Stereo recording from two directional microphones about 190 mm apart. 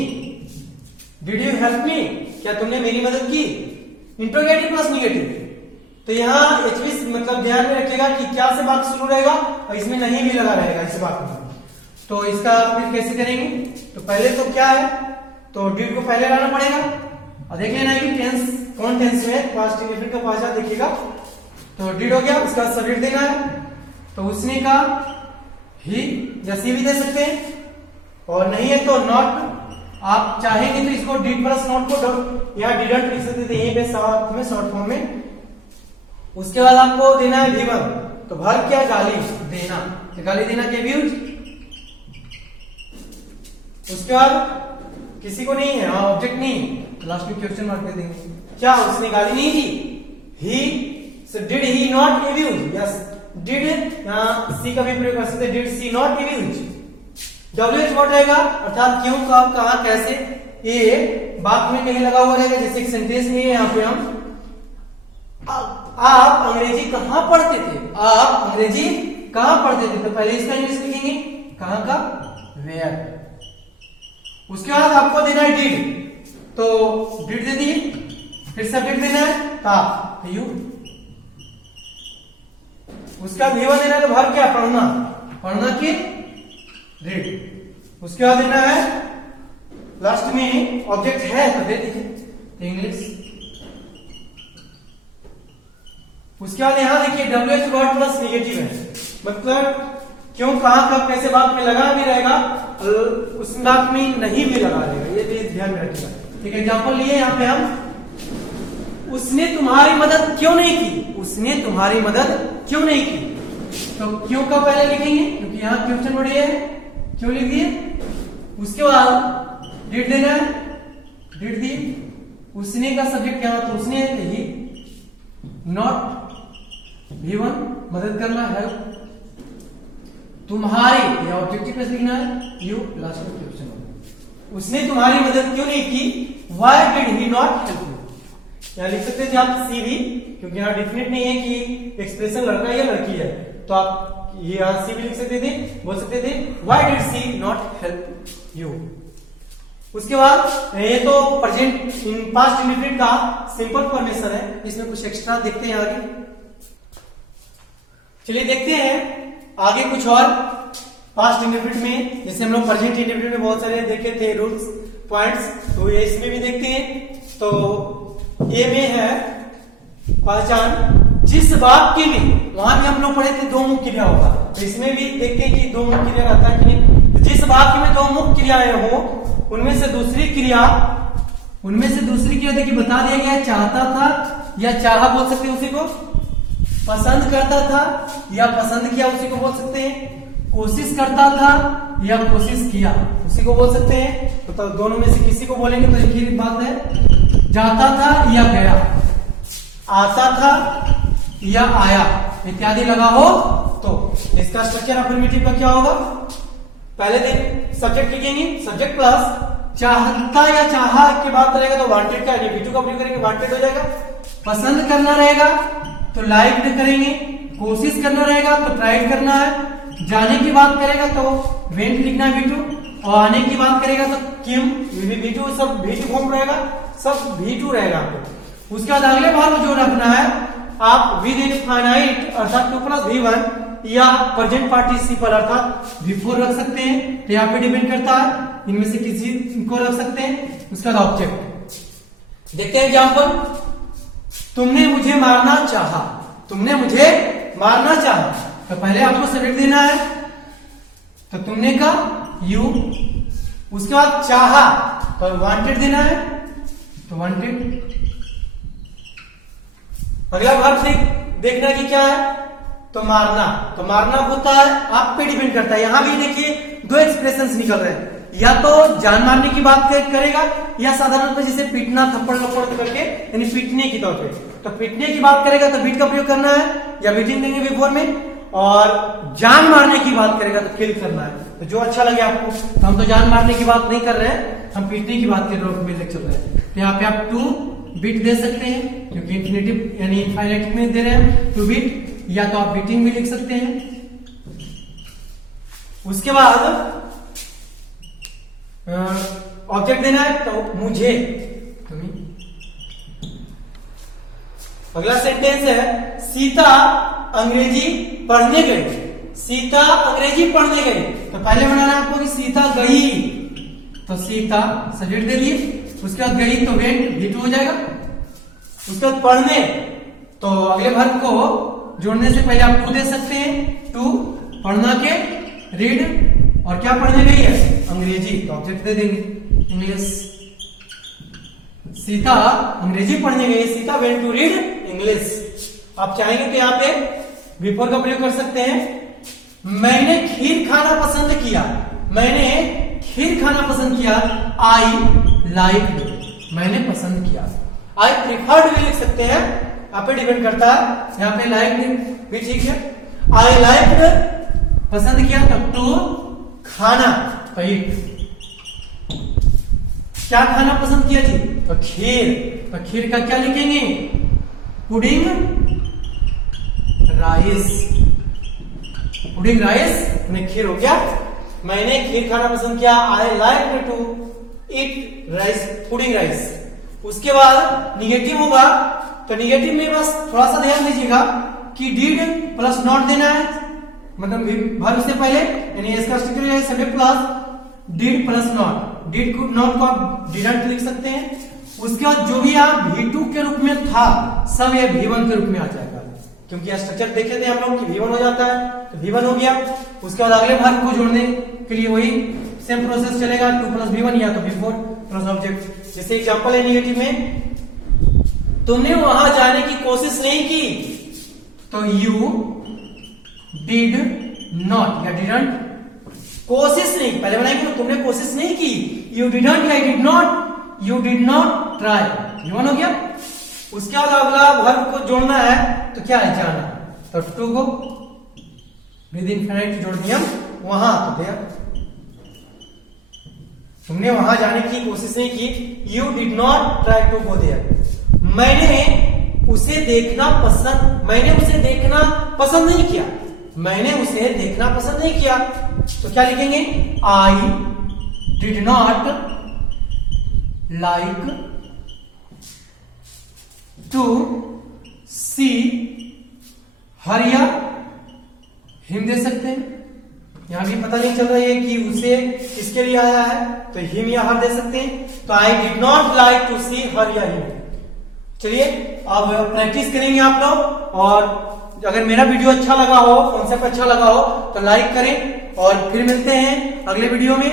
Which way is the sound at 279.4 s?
10° left (ahead or behind).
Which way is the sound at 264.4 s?
25° left (ahead or behind).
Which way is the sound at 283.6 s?
10° left (ahead or behind).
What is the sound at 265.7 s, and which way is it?
A man's voice, 15° left (ahead or behind).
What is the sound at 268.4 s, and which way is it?
A man's voice, 15° left (ahead or behind).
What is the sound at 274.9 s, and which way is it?
A man's voice, 10° left (ahead or behind).